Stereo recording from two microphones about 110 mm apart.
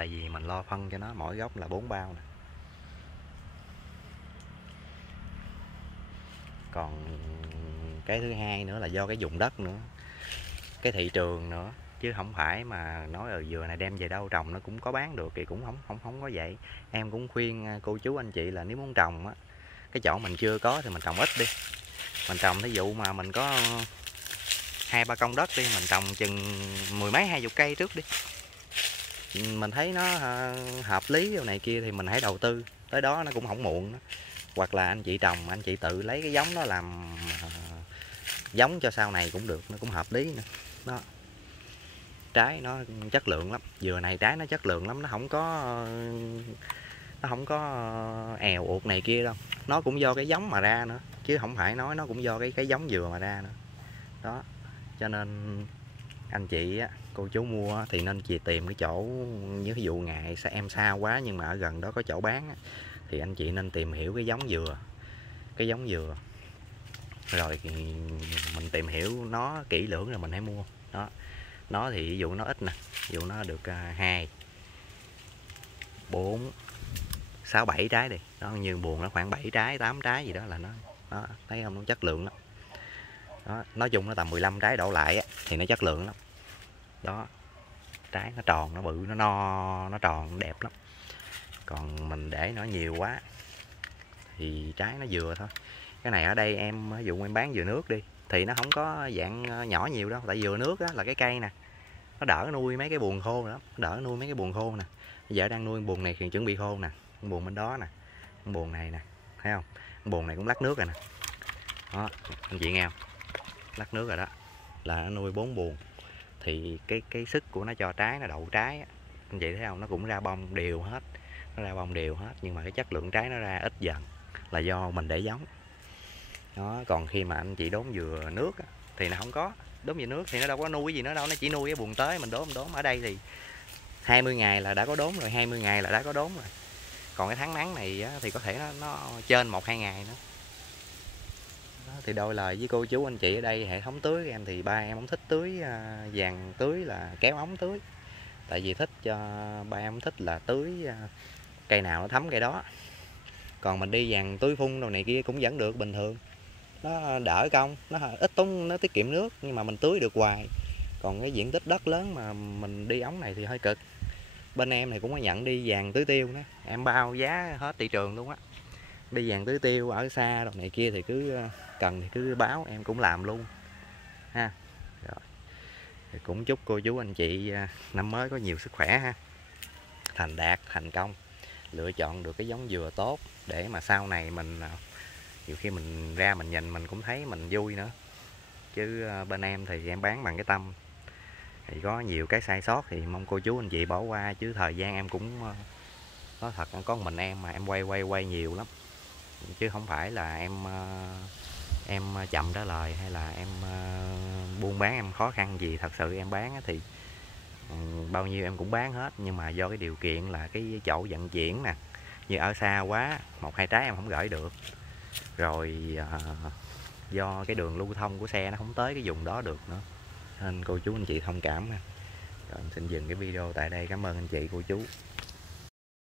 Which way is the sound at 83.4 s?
25° right (ahead or behind).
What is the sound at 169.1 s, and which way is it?
Speech, 30° right (ahead or behind).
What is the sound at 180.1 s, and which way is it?
Speech, 50° right (ahead or behind).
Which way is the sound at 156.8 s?
65° right (ahead or behind).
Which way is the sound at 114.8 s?
65° right (ahead or behind).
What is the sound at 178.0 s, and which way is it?
Speech, 35° right (ahead or behind).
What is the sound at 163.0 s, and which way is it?
Speech, 40° right (ahead or behind).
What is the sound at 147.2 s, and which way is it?
Speech, 50° right (ahead or behind).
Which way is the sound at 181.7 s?
45° right (ahead or behind).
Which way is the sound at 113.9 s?
5° right (ahead or behind).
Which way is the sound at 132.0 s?
10° left (ahead or behind).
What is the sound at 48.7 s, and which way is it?
Speech, 35° right (ahead or behind).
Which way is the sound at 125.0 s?
40° right (ahead or behind).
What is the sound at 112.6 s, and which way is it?
Speech, 5° right (ahead or behind).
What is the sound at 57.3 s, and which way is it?
Speech, 60° right (ahead or behind).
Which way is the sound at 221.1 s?
55° right (ahead or behind).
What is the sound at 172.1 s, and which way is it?
Speech, 40° right (ahead or behind).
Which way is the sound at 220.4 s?
35° right (ahead or behind).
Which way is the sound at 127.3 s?
35° right (ahead or behind).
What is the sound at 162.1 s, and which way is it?
Speech, 50° right (ahead or behind).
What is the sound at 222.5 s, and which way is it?
Speech, 30° right (ahead or behind).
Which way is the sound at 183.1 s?
35° right (ahead or behind).